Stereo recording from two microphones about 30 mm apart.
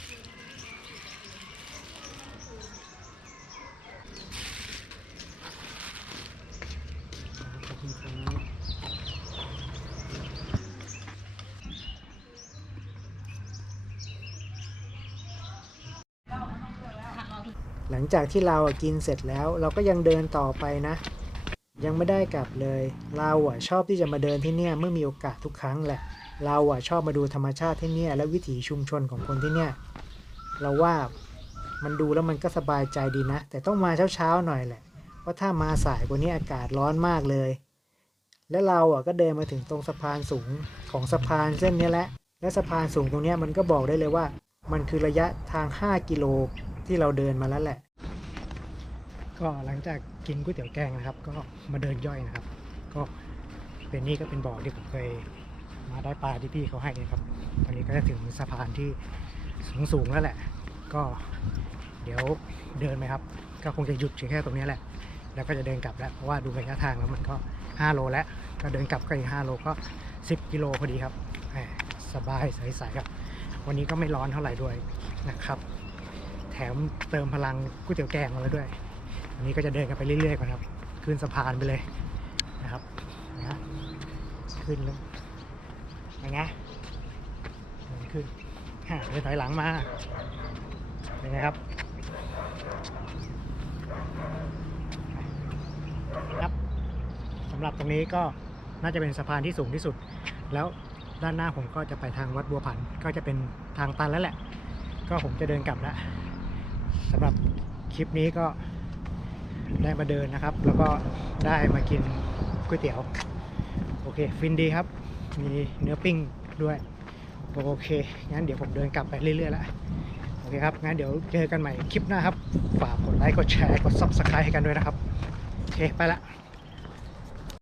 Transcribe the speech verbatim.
หลังจากที่เรากินเสร็จแล้วเราก็ยังเดินต่อไปนะยังไม่ได้กลับเลยเราอ่ะชอบที่จะมาเดินที่เนี่ยเมื่อมีโอกาสทุกครั้งแหละเราอ่ะชอบมาดูธรรมชาติที่เนี่ยและวิถีชุมชนของคนที่เนี่ยเราว่ามันดูแล้วมันก็สบายใจดีนะแต่ต้องมาเช้าๆหน่อยแหละเพราะถ้ามาสายกว่านี้อากาศร้อนมากเลยและเราอ่ะก็เดินมาถึงตรงสะพานสูงของสะพานเส้นนี้แหละและสะพานสูงตรงนี้มันก็บอกได้เลยว่ามันคือระยะทางห้ากิโลที่เราเดินมาแล้วแหละก็หลังจากกินก๋วยเตี๋ยวแกงนะครับก็มาเดินย่อยนะครับก็เป็นนี่ก็เป็นบ่อที่ผมเคยมาได้ปลาที่พี่เขาให้นะครับตอนนี้ก็จะถึงสะพานที่สูงๆแล้วแหละก็เดี๋ยวเดินไหมครับก็คงจะหยุดแค่ตรงนี้แหละแล้วก็จะเดินกลับแล้วเพราะว่าดูระยะทางแล้วมันก็ห้าโลแล้วก็เดินกลับก็อีกห้าโลก็สิบกิโลพอดีครับสบายใสๆครับวันนี้ก็ไม่ร้อนเท่าไหร่ด้วยนะครับแถมเติมพลังก๋วยเตี๋ยวแกงมาแล้วด้วยอันนี้ก็จะเดินกันไปเรื่อยๆก่อนครับขึ้นสะพานไปเลยนะครับนะขึ้นแล้วยังไงเดินขึ้นเดินถอยหลังมาเป็นไงครับครับสำหรับตรงนี้ก็น่าจะเป็นสะพานที่สูงที่สุดแล้วด้านหน้าผมก็จะไปทางวัดบัวผันก็จะเป็นทางตันแล้วแหละก็ผมจะเดินกลับแล้วสำหรับคลิปนี้ก็ได้มาเดินนะครับแล้วก็ได้มากินก๋วยเตี๋ยวโอเคฟินดีครับมีเนื้อปิ้งด้วยโอเคงั้นเดี๋ยวผมเดินกลับไปเรื่อยๆแล้วโอเคครับงั้นเดี๋ยวเจอกันใหม่คลิปหน้าครับฝากกดไลค์กดแชร์กด ซับสไครบ์ ให้กันด้วยนะครับโอเคไปละ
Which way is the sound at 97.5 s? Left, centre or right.
Centre.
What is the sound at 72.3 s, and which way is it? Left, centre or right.
Speech, right.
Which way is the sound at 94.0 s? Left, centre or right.
Centre.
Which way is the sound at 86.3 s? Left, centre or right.
Right.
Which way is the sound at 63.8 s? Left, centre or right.
Right.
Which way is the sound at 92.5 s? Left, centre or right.
Right.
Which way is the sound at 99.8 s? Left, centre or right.
Right.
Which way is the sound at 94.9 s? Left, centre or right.
Right.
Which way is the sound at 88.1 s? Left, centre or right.
Right.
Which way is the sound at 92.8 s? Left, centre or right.
Right.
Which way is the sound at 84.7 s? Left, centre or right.
Centre.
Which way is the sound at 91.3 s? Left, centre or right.
Right.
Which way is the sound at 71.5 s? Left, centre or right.
Right.